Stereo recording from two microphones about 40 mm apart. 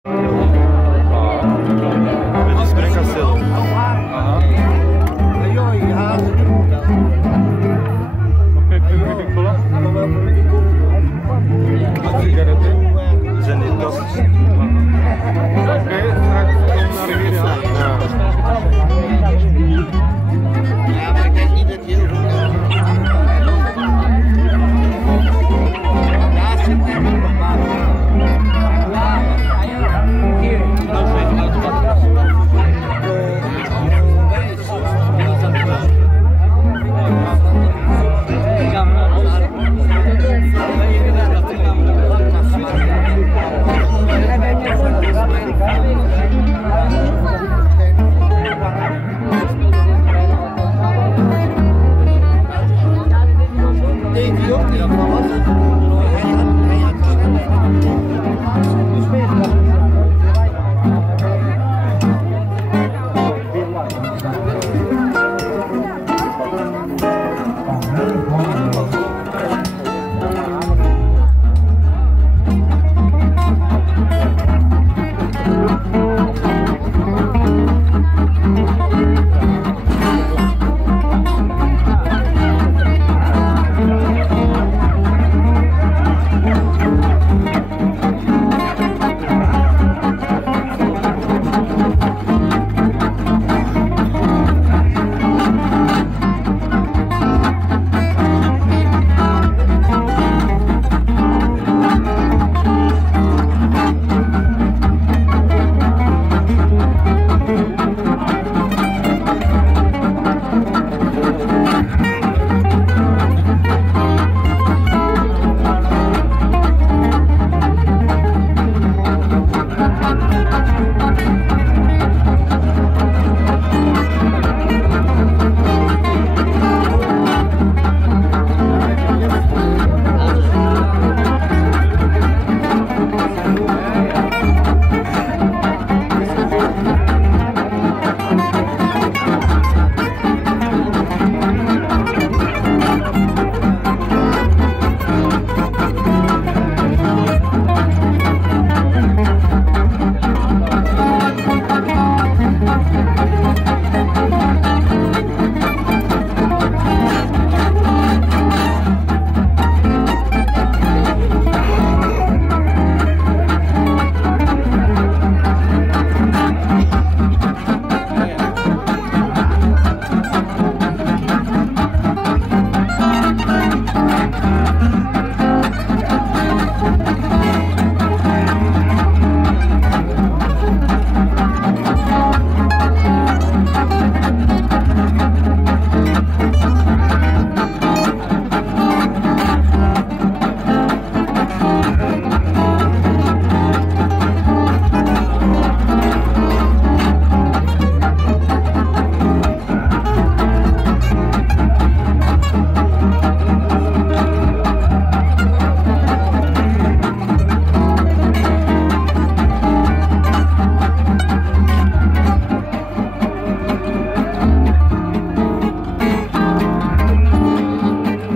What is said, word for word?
Beetje springkasteel. Aha. Oké, ik voelen. We zijn niet dat. Oké, straks naar de hier. Ja, maar ik denk niet dat je heel goed kan. Daar zit er niet op maar.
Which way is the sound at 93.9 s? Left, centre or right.
Centre.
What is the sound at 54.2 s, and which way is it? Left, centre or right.
Music, left.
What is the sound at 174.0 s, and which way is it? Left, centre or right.
Music, centre.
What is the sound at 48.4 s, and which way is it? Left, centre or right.
Music, left.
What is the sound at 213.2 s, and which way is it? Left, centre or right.
Music, centre.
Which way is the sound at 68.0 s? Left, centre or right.
Left.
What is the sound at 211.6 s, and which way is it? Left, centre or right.
Music, centre.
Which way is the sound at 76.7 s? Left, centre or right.
Left.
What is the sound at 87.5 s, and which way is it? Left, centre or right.
Music, centre.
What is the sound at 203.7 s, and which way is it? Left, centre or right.
Music, centre.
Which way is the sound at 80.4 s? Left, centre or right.
Left.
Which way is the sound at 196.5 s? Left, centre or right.
Centre.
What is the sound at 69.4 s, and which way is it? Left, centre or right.
Music, centre.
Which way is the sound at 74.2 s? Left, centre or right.
Centre.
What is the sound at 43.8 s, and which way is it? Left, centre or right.
Music, left.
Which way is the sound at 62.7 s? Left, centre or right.
Centre.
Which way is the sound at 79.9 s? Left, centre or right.
Centre.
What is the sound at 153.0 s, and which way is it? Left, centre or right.
Music, centre.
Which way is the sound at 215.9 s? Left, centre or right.
Centre.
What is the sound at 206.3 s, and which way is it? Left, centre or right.
Music, centre.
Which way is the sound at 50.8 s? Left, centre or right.
Left.